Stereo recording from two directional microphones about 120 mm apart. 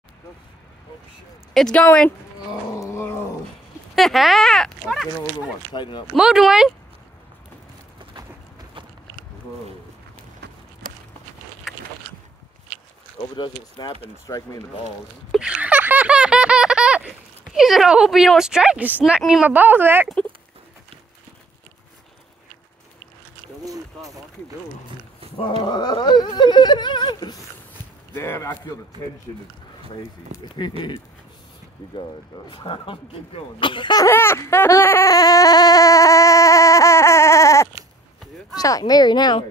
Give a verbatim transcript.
It's going. Oh, oh. Spin a little more. Tighten up. Move, Dwayne. Whoa. Hope it doesn't snap and strike me in the balls. He said, I hope you don't strike and smack me in my balls back. Don't stop. I'll keep going. Damn, I feel the tension. It's crazy. Keep going. Keep going. Sound like Mary now.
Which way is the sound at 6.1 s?
5° right (ahead or behind).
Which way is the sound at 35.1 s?
30° left (ahead or behind).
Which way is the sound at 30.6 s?
40° left (ahead or behind).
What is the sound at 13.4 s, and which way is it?
Speech, 35° left (ahead or behind).